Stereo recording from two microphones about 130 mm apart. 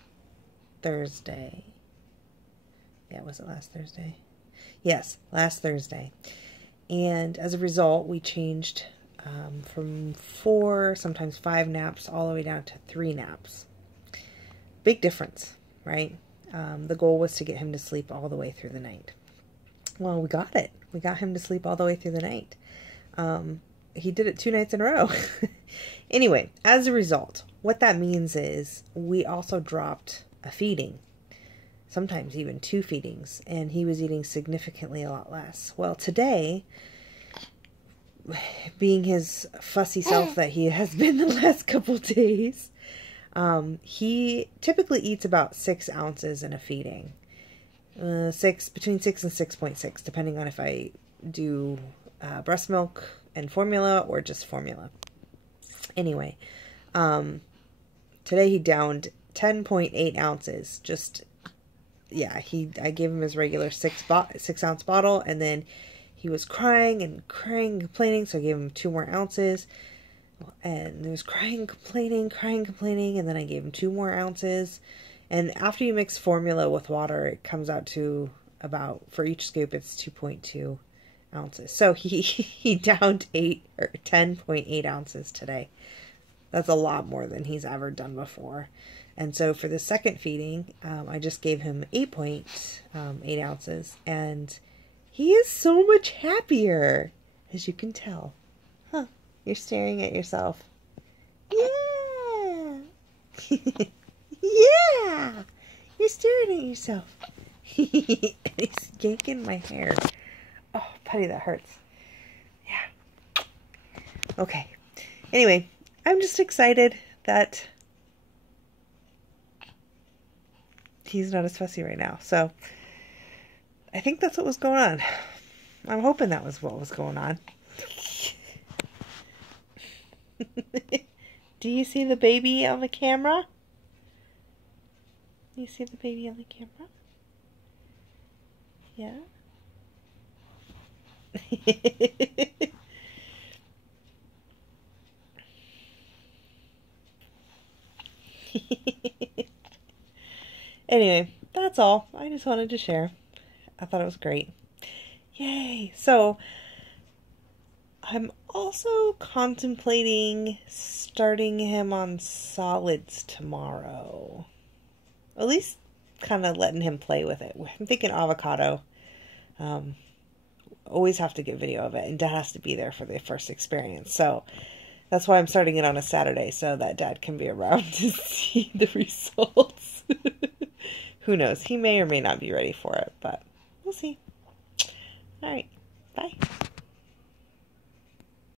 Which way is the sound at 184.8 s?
50° right (ahead or behind).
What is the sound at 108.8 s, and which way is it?
Speech, 35° right (ahead or behind).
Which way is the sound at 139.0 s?
40° right (ahead or behind).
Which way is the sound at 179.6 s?
40° right (ahead or behind).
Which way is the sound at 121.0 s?
30° right (ahead or behind).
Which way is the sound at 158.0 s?
35° right (ahead or behind).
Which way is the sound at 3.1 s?
40° right (ahead or behind).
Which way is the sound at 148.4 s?
45° right (ahead or behind).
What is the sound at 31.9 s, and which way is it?
Speech, 40° right (ahead or behind).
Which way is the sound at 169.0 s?
40° right (ahead or behind).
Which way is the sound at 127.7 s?
35° right (ahead or behind).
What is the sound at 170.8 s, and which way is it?
Speech, 40° right (ahead or behind).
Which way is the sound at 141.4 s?
45° right (ahead or behind).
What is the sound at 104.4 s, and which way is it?
A child's voice, 25° right (ahead or behind).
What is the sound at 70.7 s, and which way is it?
Speech, 40° right (ahead or behind).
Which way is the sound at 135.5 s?
45° right (ahead or behind).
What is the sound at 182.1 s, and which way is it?
Speech, 40° right (ahead or behind).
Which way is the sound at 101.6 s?
30° right (ahead or behind).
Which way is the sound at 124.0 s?
30° right (ahead or behind).